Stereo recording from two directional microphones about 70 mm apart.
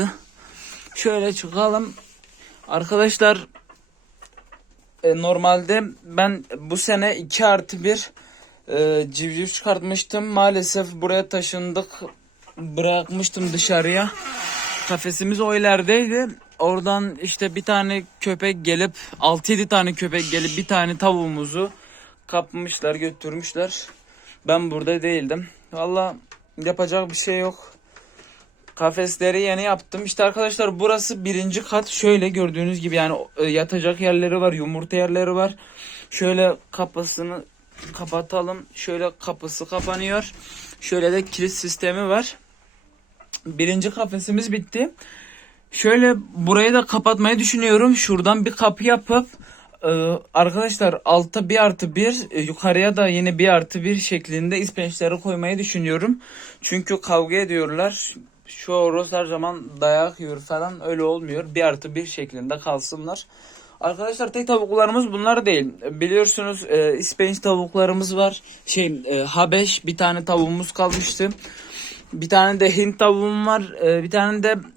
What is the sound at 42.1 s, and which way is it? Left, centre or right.
Speech, centre.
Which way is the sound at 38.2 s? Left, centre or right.
Left.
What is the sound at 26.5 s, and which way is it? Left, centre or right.
Speech, left.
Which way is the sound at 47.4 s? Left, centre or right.
Centre.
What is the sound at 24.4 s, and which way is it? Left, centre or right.
A man's voice, left.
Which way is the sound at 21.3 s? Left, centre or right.
Centre.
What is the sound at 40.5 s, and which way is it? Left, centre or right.
Speech, centre.